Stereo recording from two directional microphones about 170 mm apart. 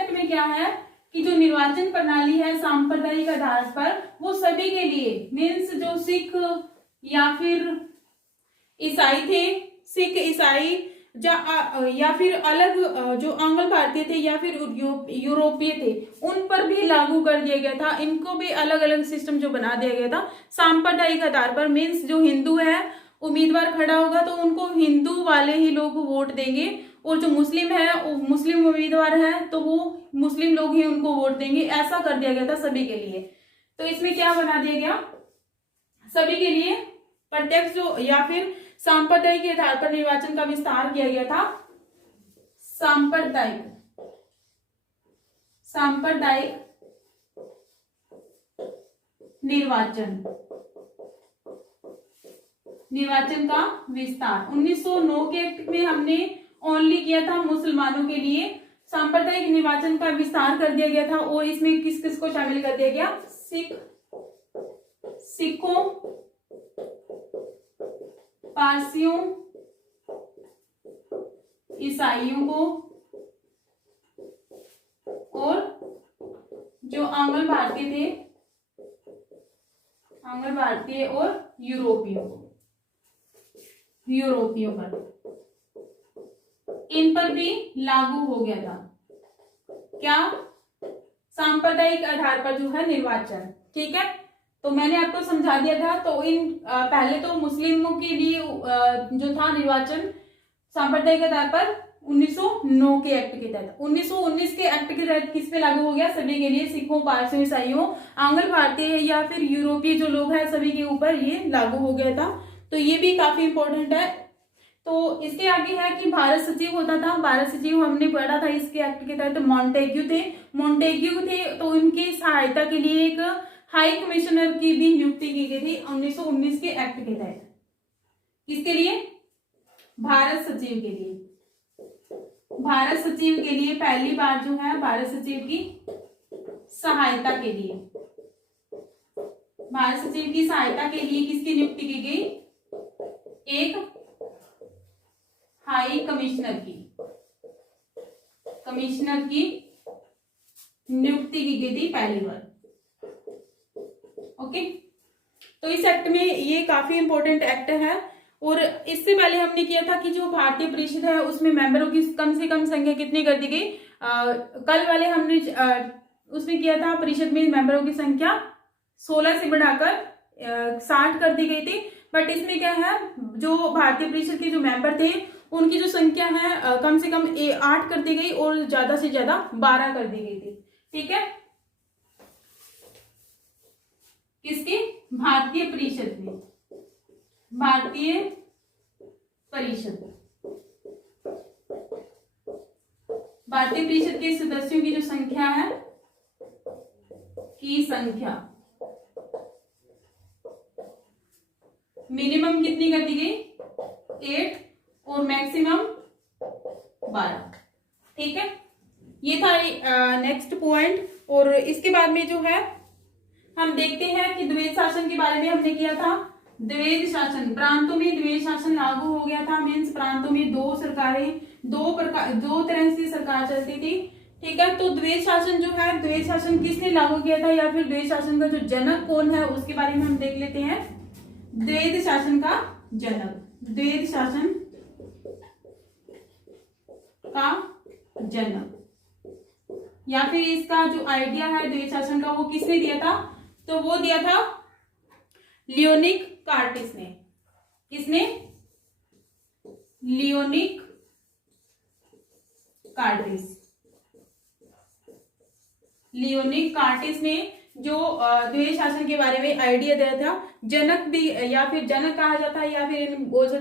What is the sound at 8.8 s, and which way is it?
A woman's voice, 35° left (ahead or behind).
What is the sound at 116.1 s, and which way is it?
A woman's voice, 15° left (ahead or behind).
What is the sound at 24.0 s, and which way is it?
A woman's voice, centre (ahead or behind).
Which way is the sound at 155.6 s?
35° left (ahead or behind).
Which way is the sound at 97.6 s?
25° left (ahead or behind).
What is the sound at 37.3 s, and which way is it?
A woman's voice, 40° left (ahead or behind).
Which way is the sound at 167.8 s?
10° left (ahead or behind).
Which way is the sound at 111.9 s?
30° left (ahead or behind).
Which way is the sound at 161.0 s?
15° left (ahead or behind).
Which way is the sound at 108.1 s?
15° left (ahead or behind).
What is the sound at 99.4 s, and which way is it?
A woman's voice, 25° left (ahead or behind).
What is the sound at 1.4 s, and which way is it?
A woman's voice, centre (ahead or behind).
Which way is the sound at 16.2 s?
15° left (ahead or behind).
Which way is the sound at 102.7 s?
15° left (ahead or behind).